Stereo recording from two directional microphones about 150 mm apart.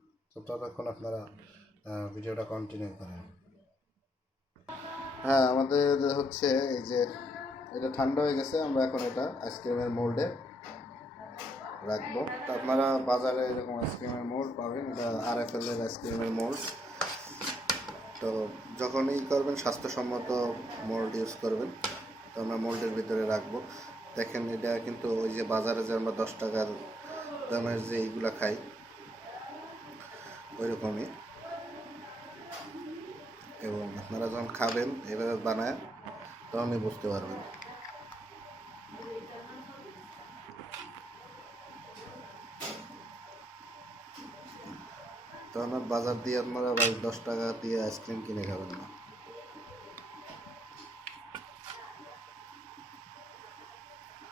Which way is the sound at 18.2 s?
20° right (ahead or behind).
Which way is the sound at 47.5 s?
20° right (ahead or behind).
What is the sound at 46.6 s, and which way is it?
Speech, 10° left (ahead or behind).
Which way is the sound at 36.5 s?
20° right (ahead or behind).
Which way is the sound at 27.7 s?
15° right (ahead or behind).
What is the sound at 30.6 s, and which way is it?
A man's voice, 15° right (ahead or behind).